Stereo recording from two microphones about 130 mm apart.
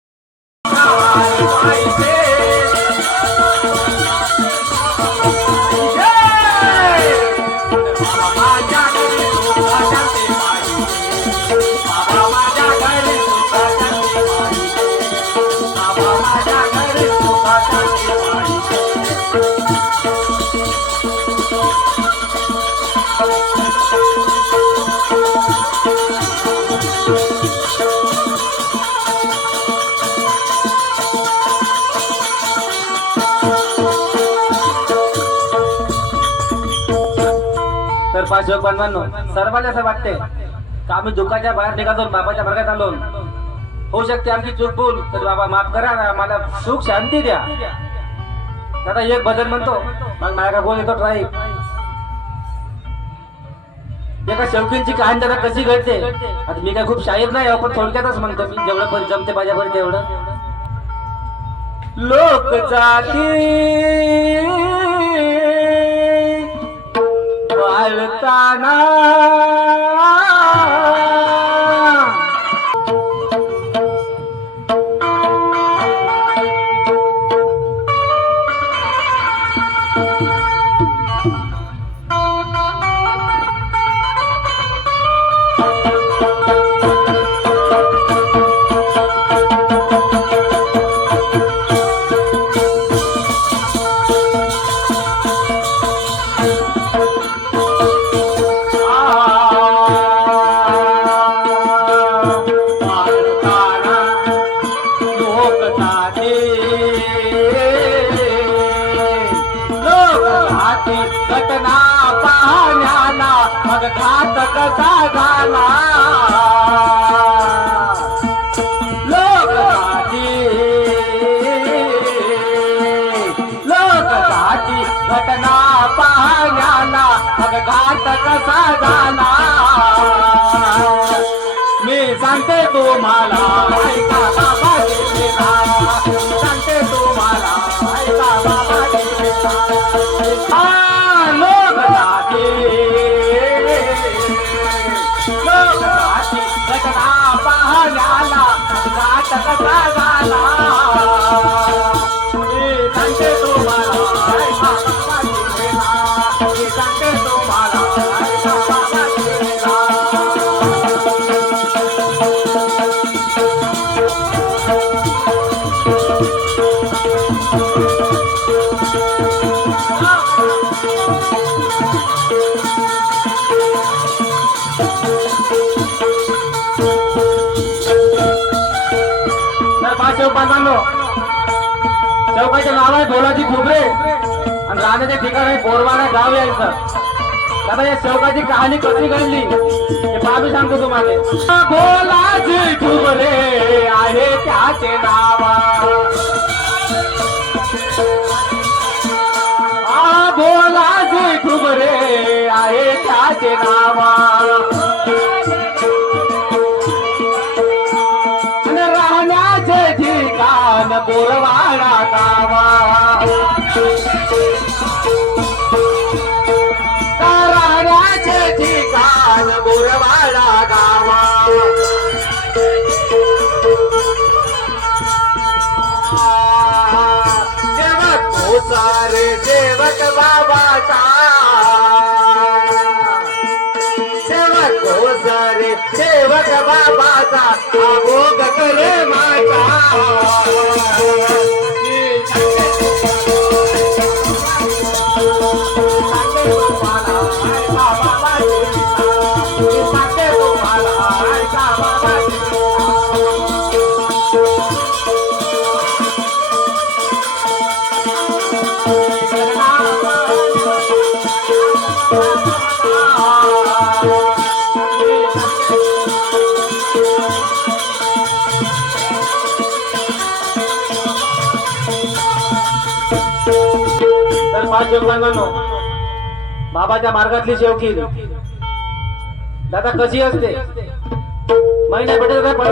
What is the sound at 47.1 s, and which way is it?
Speech, 40° left (ahead or behind).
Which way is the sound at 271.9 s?
50° left (ahead or behind).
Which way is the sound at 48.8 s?
40° left (ahead or behind).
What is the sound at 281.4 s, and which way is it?
Tabla, 50° left (ahead or behind).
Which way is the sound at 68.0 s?
40° left (ahead or behind).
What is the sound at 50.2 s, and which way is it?
Speech, 40° left (ahead or behind).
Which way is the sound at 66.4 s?
45° left (ahead or behind).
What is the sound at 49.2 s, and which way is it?
A man's voice, 20° left (ahead or behind).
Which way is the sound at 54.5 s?
45° left (ahead or behind).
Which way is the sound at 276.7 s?
45° left (ahead or behind).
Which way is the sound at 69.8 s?
30° left (ahead or behind).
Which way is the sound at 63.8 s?
20° left (ahead or behind).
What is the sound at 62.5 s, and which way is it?
Speech, 40° left (ahead or behind).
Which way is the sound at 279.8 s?
50° left (ahead or behind).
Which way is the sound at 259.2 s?
50° left (ahead or behind).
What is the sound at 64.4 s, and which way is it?
Humming, 40° left (ahead or behind).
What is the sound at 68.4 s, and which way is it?
A man's voice, 25° left (ahead or behind).